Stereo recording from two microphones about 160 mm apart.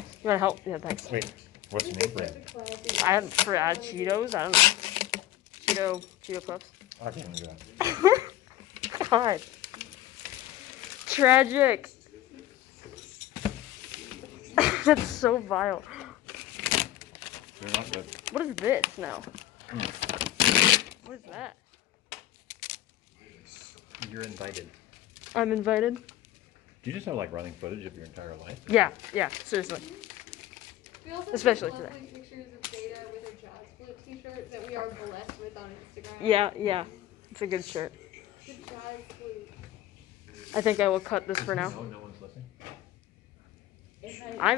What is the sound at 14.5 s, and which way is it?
Speech, 5° right (ahead or behind).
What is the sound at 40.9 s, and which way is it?
Speech, 5° left (ahead or behind).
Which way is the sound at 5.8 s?
20° right (ahead or behind).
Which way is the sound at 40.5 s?
15° right (ahead or behind).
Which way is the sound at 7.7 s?
20° right (ahead or behind).